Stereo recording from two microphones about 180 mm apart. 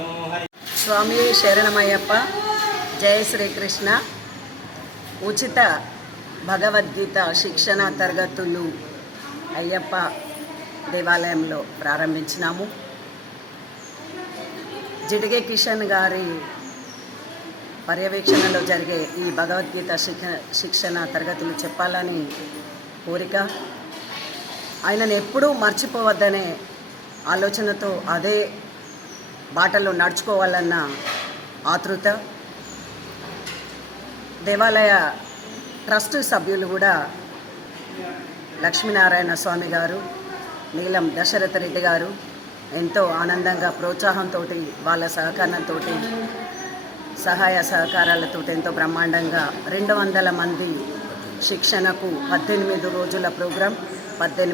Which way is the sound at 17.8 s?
20° right (ahead or behind).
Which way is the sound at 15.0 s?
20° right (ahead or behind).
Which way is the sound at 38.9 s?
15° right (ahead or behind).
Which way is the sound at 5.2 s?
20° right (ahead or behind).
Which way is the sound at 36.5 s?
15° right (ahead or behind).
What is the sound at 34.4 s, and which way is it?
Speech, 15° right (ahead or behind).